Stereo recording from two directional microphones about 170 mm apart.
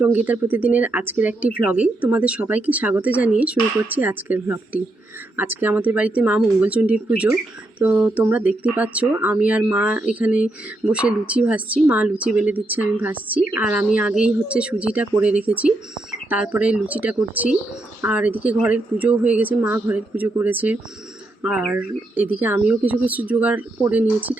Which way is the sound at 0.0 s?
10° right (ahead or behind).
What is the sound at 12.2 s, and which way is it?
Speech, 5° right (ahead or behind).